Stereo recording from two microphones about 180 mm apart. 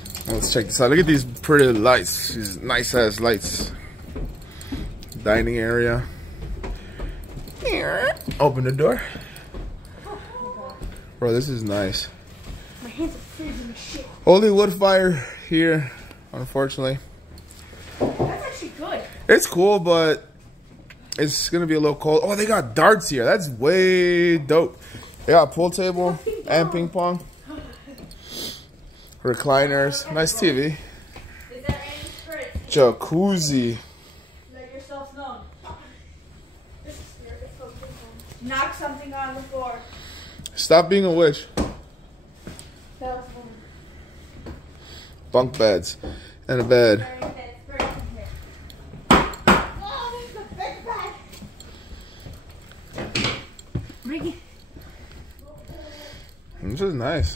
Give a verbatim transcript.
Let's check this out. Look at these pretty lights. These nice ass lights. Dining area. Open the door. Bro, this is nice. My hands are freezing as shit. Only wood fire here, unfortunately. That's actually good. It's cool, but it's gonna be a little cold. Oh, they got darts here. That's way dope. They got a pool table and ping pong. Recliners, nice T V. Jacuzzi. Let yourself know. Knock something on the floor. Stop being a witch. Bunk beds and a bed. This is nice.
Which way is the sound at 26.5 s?
50° left (ahead or behind).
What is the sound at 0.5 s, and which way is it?
Speech, 20° left (ahead or behind).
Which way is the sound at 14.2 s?
20° left (ahead or behind).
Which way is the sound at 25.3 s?
45° left (ahead or behind).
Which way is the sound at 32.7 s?
15° left (ahead or behind).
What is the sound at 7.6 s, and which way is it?
Speech, 15° left (ahead or behind).